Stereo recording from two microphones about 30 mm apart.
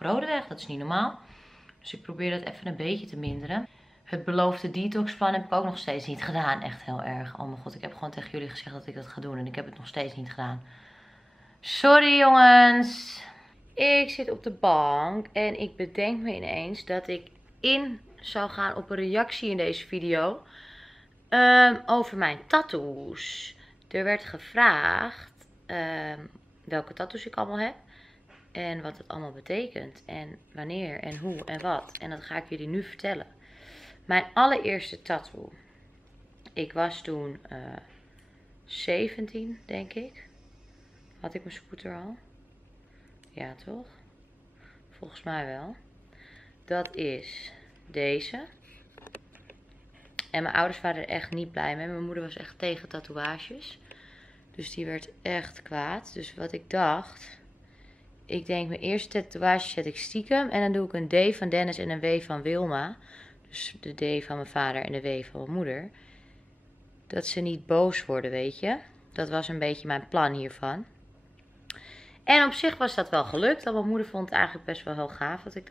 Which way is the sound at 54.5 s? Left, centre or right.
Left.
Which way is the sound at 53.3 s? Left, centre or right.
Centre.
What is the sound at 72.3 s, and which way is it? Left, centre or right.
Speech, centre.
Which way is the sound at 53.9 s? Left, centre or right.
Left.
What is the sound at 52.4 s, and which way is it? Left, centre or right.
Speech, left.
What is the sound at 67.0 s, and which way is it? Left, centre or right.
Speech, left.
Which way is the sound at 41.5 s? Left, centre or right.
Centre.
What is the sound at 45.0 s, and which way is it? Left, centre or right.
Speech, centre.